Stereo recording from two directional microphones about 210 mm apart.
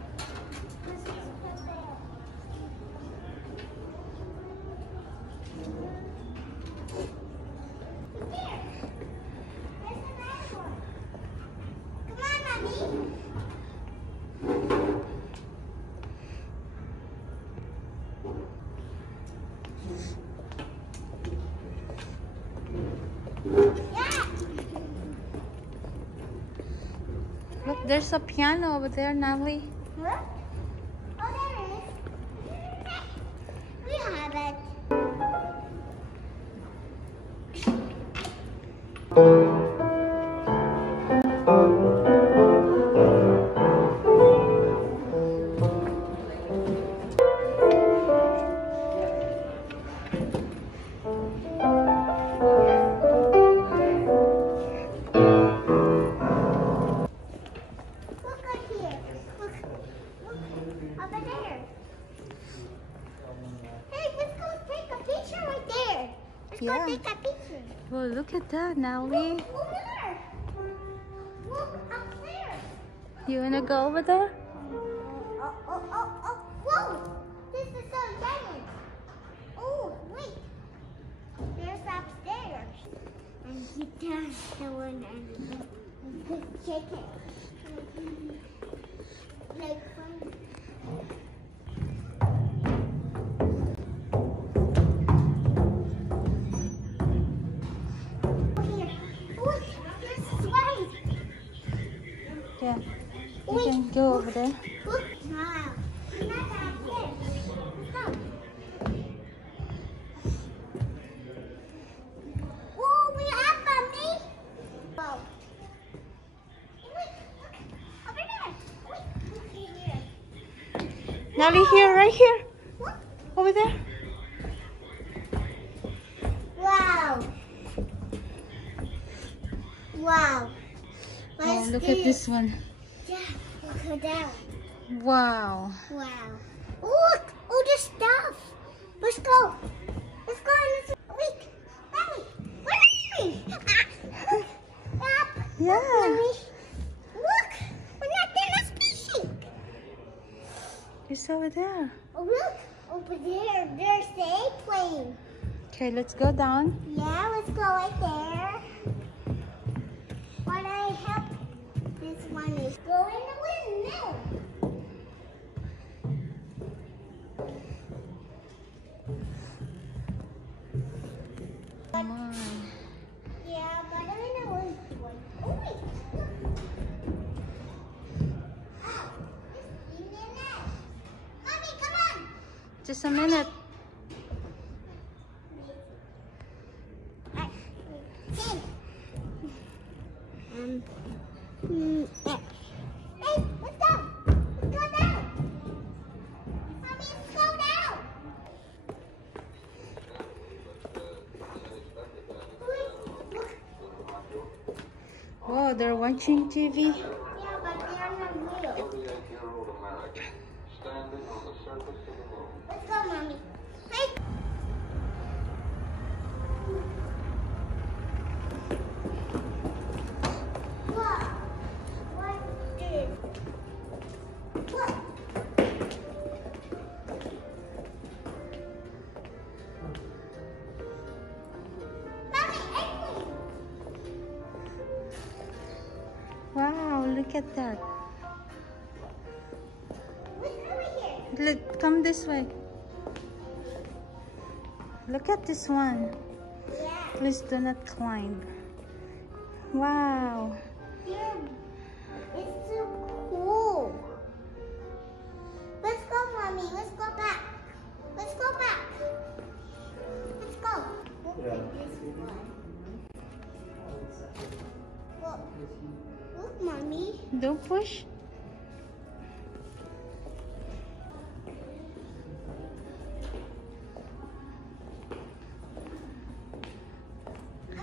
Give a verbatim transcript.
Look, there's a piano over there, Natalie. What? Oh, there is. We have it. Yeah. Take a picture. Well, look at that, Natalie. Look over there. Look up there. You wanna go over there? Oh, oh, oh, oh, whoa! This is so giant. Oh, wait. There's upstairs. And he does the one and shake it. Like fun. Yeah, you Wait, can go look, over there. Look, wow. Not that big. Stop. Oh, we have a me. Wow. Wait, look, over there. Wait, look here. Natalie, here, right here. What? Over there. Wow. Wow. Oh, look at this one. Yeah, look at that. Wow. Wow. Look, all the stuff. Let's go. Let's go. Let's wait. Mommy, where are we? Ah. Stop. Yeah. Mommy. Look, we're not in a spaceship. It's over there. Oh, look, over there. There's the airplane. Okay, let's go down. Yeah, let's go right there. What I help? This one is go in the windmill. Come on. Yeah, but I'm in the windmill. Oh wait, look. Oh, it's in the net. Mommy, come on. Just a minute. Um. Mm, hey, hey, let's go. Let's go down. Mommy, let's go down. Oh, they're watching T V. Yeah, but they're not real. Let's go, Mommy. Hey. Wow, look at that. Look, come this way. Look at this one. Please do not climb. Wow. It's so cool. Let's go, Mommy. Let's go back. Let's go back. Let's go. Look yeah. at this one. Look. Look, Mommy. Don't push.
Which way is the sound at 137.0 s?
20° right (ahead or behind).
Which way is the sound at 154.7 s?
15° right (ahead or behind).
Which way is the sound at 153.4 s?
30° right (ahead or behind).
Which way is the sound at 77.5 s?
20° right (ahead or behind).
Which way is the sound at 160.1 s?
Centre (ahead or behind).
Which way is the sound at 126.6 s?
Centre (ahead or behind).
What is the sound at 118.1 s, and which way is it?
Children playing, 10° left (ahead or behind).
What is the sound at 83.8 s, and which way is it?
Speech, centre (ahead or behind).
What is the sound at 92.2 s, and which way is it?
Music, centre (ahead or behind).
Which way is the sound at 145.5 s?
15° left (ahead or behind).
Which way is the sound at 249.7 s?
10° left (ahead or behind).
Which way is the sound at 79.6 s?
15° right (ahead or behind).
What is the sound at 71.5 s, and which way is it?
Children playing, centre (ahead or behind).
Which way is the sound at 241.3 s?
15° left (ahead or behind).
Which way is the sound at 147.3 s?
Centre (ahead or behind).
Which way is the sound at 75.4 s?
Centre (ahead or behind).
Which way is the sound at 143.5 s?
5° left (ahead or behind).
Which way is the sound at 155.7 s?
5° left (ahead or behind).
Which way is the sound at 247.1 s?
15° left (ahead or behind).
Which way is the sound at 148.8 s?
25° right (ahead or behind).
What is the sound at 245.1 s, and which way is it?
A woman's voice, 15° left (ahead or behind).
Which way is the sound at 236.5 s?
15° left (ahead or behind).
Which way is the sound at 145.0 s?
Centre (ahead or behind).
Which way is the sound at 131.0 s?
25° left (ahead or behind).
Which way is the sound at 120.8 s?
Centre (ahead or behind).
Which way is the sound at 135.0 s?
15° left (ahead or behind).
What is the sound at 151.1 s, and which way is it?
A woman's voice, 10° left (ahead or behind).